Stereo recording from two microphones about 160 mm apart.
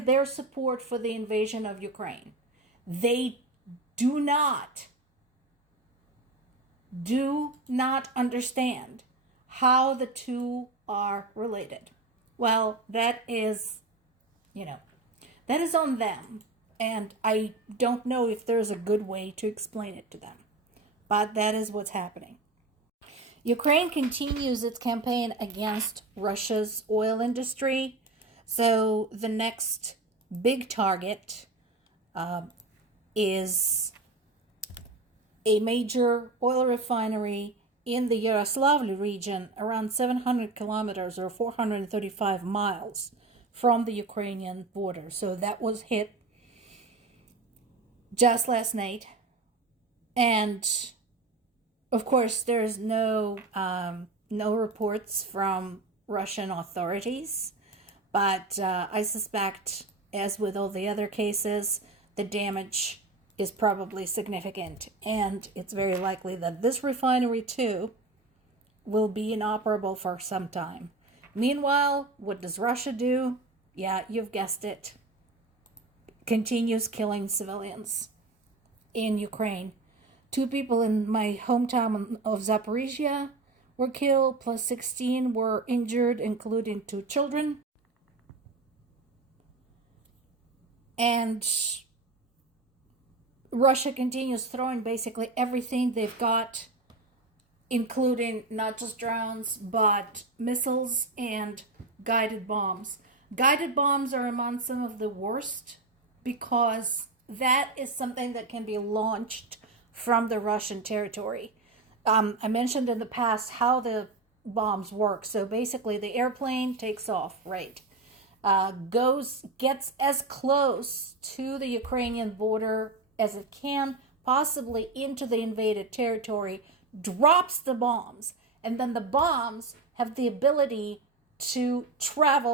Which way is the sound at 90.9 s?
45° right (ahead or behind).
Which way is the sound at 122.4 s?
20° right (ahead or behind).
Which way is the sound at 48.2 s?
45° right (ahead or behind).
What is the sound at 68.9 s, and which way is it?
Speech, 40° right (ahead or behind).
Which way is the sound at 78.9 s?
45° right (ahead or behind).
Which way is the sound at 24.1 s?
30° right (ahead or behind).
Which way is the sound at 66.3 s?
35° right (ahead or behind).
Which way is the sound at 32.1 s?
40° right (ahead or behind).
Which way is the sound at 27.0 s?
40° right (ahead or behind).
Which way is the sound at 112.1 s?
40° right (ahead or behind).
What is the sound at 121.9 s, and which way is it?
Speech, 40° right (ahead or behind).